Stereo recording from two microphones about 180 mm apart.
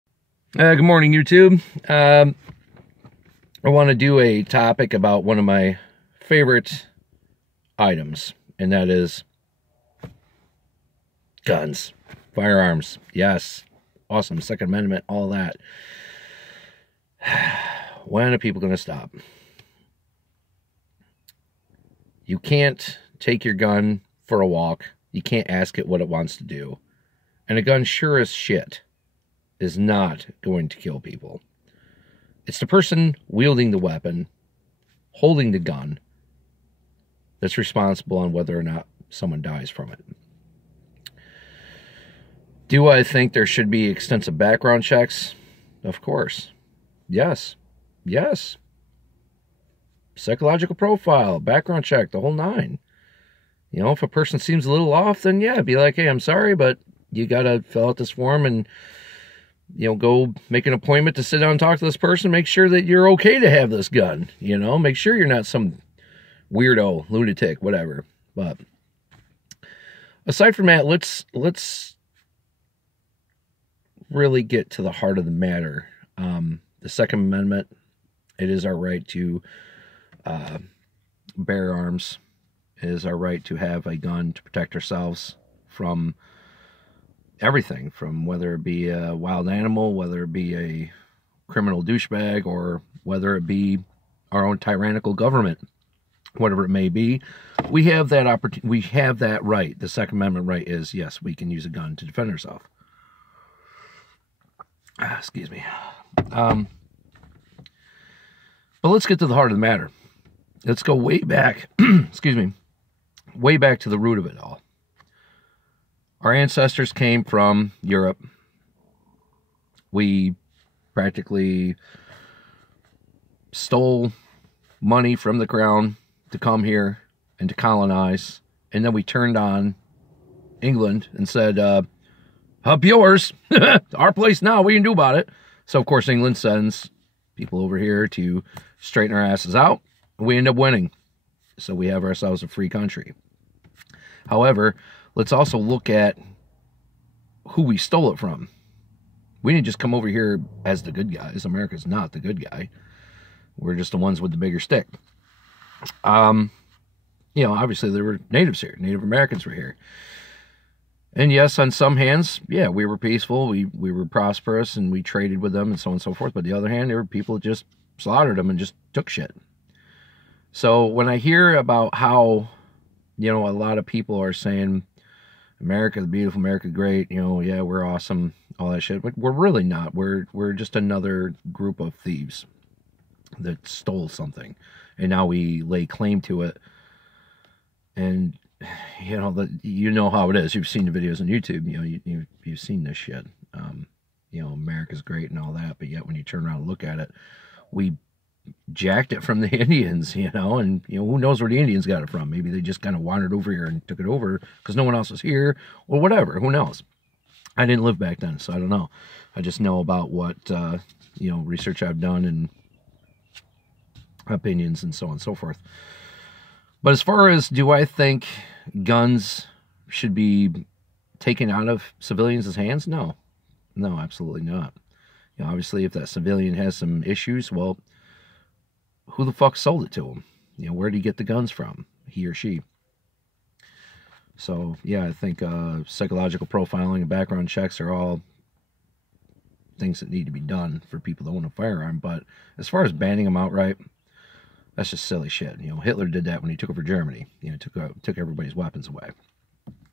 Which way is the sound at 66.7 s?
Centre (ahead or behind).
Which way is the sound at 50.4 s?
35° right (ahead or behind).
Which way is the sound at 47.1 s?
35° right (ahead or behind).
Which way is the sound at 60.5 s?
35° right (ahead or behind).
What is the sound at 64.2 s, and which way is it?
Speech, centre (ahead or behind).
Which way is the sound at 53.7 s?
35° right (ahead or behind).